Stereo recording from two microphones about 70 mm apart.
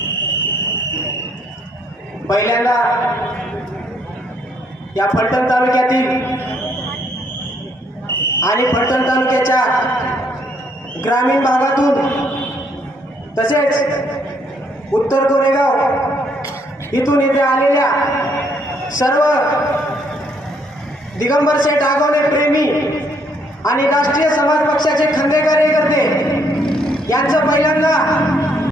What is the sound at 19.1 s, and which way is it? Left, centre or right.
A man's voice, left.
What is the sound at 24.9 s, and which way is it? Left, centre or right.
A man's voice, left.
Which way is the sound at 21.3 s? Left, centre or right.
Left.